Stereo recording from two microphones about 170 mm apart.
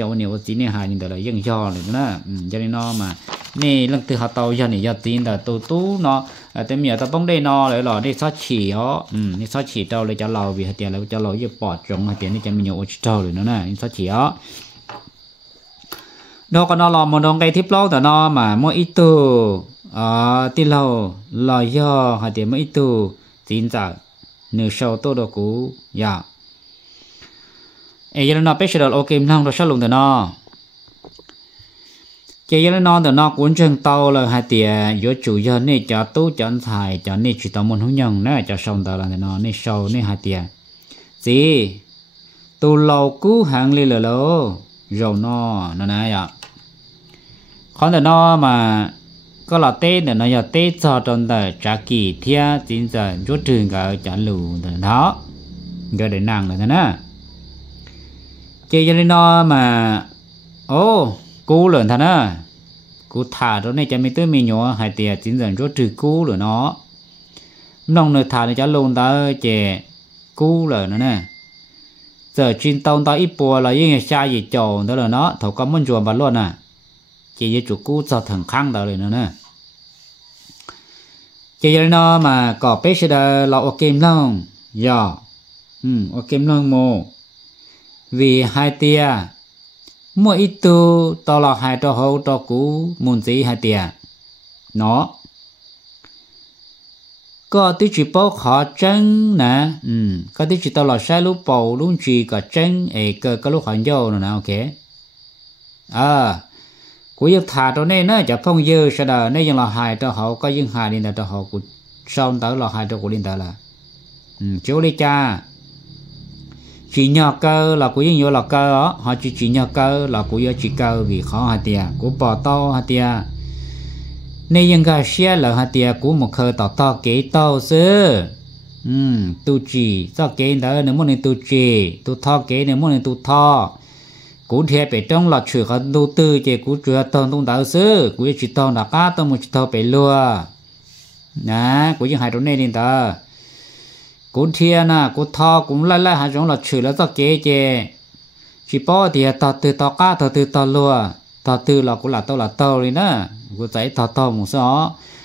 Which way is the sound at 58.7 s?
15° left (ahead or behind).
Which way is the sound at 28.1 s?
5° left (ahead or behind).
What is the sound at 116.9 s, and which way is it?
Speech, 15° left (ahead or behind).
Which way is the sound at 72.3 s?
15° left (ahead or behind).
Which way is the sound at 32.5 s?
10° left (ahead or behind).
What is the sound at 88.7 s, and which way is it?
Speech, 15° left (ahead or behind).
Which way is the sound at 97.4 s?
15° left (ahead or behind).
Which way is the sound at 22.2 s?
10° left (ahead or behind).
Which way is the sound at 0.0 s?
10° left (ahead or behind).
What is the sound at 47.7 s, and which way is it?
Speech, 10° left (ahead or behind).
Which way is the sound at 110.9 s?
15° left (ahead or behind).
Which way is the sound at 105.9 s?
15° left (ahead or behind).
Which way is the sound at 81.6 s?
15° left (ahead or behind).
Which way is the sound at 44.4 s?
15° left (ahead or behind).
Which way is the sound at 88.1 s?
15° left (ahead or behind).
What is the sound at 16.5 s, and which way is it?
A man's voice, 10° left (ahead or behind).